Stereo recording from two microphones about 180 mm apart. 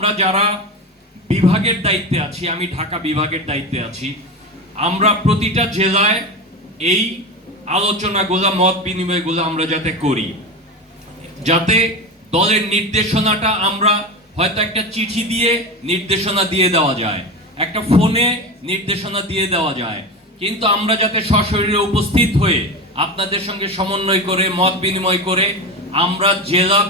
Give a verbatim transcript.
আমরা যারা বিভাগের দায়িত্বে আছি, আমি ঢাকা বিভাগের দায়িত্বে আছি, আমরা প্রতিটা জেলায় এই আলোচনাগুলো, মত বিনিময়গুলো আমরা যাতে করি, যাতে দলের নির্দেশনাটা আমরা হয়তো একটা চিঠি দিয়ে নির্দেশনা দিয়ে দেওয়া যায়, একটা ফোনে নির্দেশনা দিয়ে দেওয়া যায়, কিন্তু আমরা যাতে সশরীরে উপস্থিত হয়ে আপনাদের সঙ্গে সমন্বয় করে মত বিনিময় করে আমরা জেলা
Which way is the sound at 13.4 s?
35° right (ahead or behind).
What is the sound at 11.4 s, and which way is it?
A man's voice, 40° right (ahead or behind).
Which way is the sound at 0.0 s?
35° right (ahead or behind).